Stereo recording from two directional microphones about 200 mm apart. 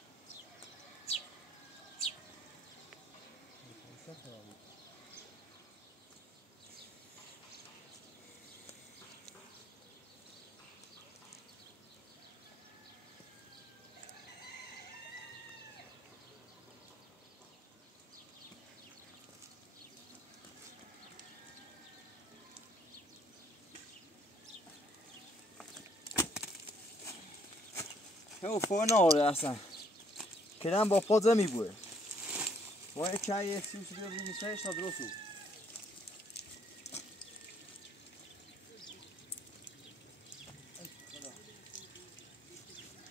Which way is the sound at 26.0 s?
10° left (ahead or behind).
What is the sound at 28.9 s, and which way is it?
Speech, 30° left (ahead or behind).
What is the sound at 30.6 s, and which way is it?
Speech, 30° left (ahead or behind).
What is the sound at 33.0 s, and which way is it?
Speech, 30° left (ahead or behind).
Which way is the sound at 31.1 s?
35° left (ahead or behind).